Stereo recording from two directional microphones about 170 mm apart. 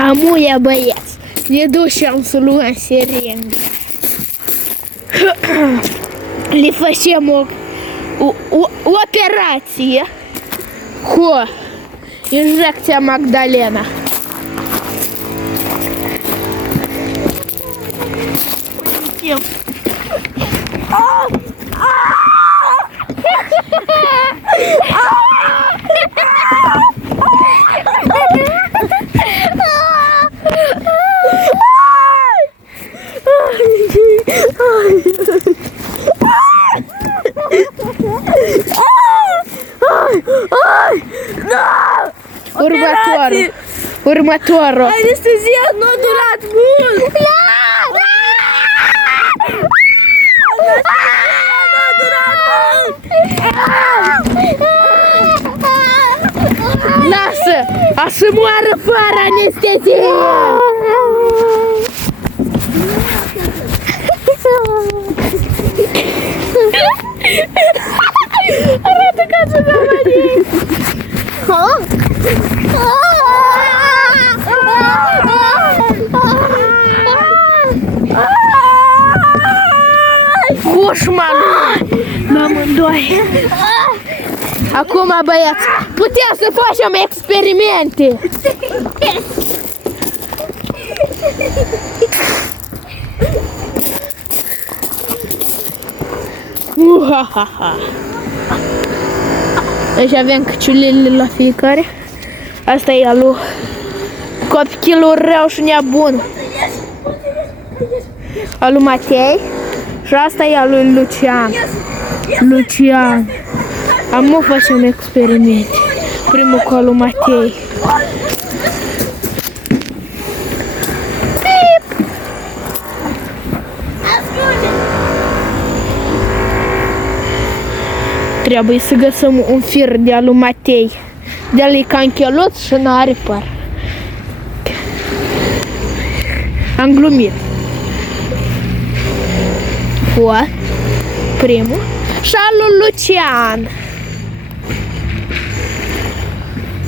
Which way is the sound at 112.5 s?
5° left (ahead or behind).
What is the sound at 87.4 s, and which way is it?
A woman's voice, 25° right (ahead or behind).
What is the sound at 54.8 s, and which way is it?
Run, 50° right (ahead or behind).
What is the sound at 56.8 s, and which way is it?
Children playing, 25° right (ahead or behind).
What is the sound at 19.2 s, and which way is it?
Speech, 40° right (ahead or behind).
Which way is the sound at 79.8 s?
45° right (ahead or behind).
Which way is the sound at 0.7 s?
30° right (ahead or behind).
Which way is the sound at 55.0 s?
70° right (ahead or behind).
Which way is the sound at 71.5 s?
35° right (ahead or behind).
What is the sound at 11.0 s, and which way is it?
Speech, 25° right (ahead or behind).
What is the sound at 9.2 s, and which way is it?
Speech, 65° right (ahead or behind).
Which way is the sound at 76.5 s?
80° right.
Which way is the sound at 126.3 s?
10° right (ahead or behind).